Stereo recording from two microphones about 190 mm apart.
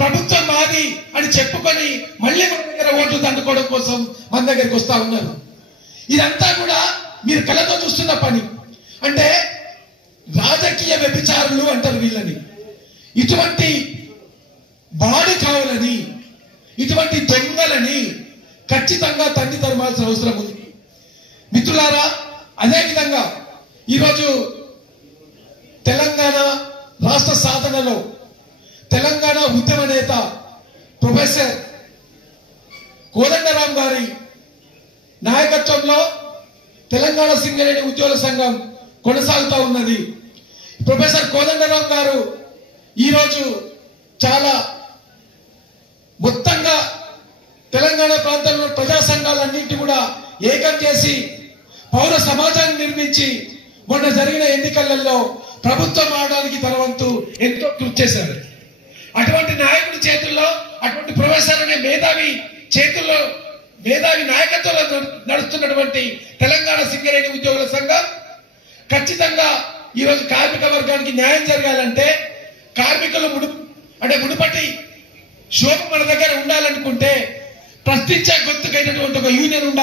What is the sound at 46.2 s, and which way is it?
A man's voice, 25° left (ahead or behind).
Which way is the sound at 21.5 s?
25° left (ahead or behind).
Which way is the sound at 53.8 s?
30° left (ahead or behind).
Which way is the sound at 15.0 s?
25° left (ahead or behind).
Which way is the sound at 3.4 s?
30° left (ahead or behind).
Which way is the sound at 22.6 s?
25° left (ahead or behind).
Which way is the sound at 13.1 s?
25° left (ahead or behind).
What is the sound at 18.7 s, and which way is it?
Music, 25° left (ahead or behind).